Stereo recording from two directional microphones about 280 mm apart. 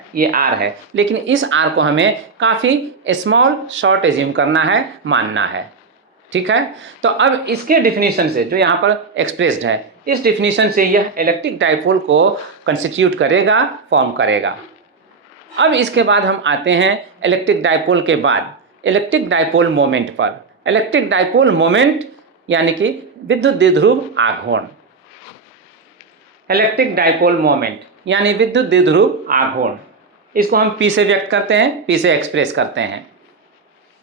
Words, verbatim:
ये आर है, लेकिन इस आर को हमें काफ़ी स्मॉल शॉर्ट एज्यूम करना है, मानना है। ठीक है, तो अब इसके डिफिनीशन से जो यहाँ पर एक्सप्रेस्ड है, इस डिफिनीशन से यह इलेक्ट्रिक डाइपोल को कंस्टिट्यूट करेगा, फॉर्म करेगा। अब इसके बाद हम आते हैं इलेक्ट्रिक डाइपोल के बाद इलेक्ट्रिक डाइपोल मोमेंट पर। इलेक्ट्रिक डाइपोल मोमेंट यानी कि विद्युत द्विध्रुव आघूर्ण। इलेक्ट्रिक डाइपोल मोमेंट यानी विद्युत द्विध्रुव आघूर्ण, इसको हम पी से व्यक्त करते हैं, पी से एक्सप्रेस करते हैं।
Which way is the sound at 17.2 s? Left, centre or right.
Right.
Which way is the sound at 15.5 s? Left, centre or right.
Right.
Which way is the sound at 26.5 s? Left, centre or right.
Right.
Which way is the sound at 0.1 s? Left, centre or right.
Right.